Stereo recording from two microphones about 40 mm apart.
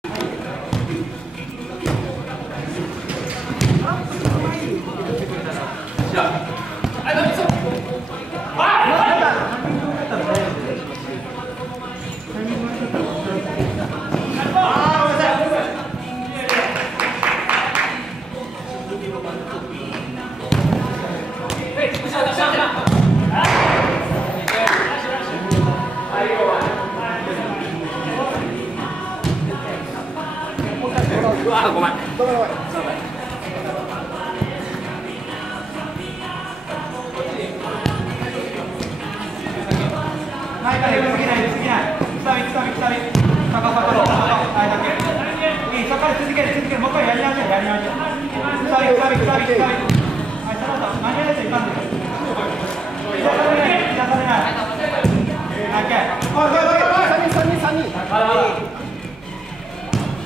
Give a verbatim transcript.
ごめん。ごめんごめん。はい、はい、次ない、次ない。下見、下見、下見。高さと、はい、だけ。いい、そこから続ける、続ける。もう一回やり直しよう、やり直しよう。下見、下見、下見、下見。はい、その後、間に合わせていかんで。膝されない、膝されない。オッケー。おい、おい、おい、おい、三人、三人、三人。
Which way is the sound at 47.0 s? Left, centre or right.
Right.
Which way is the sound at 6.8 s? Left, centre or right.
Centre.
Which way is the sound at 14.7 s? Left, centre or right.
Centre.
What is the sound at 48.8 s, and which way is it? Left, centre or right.
Speech, right.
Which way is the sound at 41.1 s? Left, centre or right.
Right.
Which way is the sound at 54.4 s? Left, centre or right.
Centre.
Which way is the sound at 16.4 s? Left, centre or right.
Right.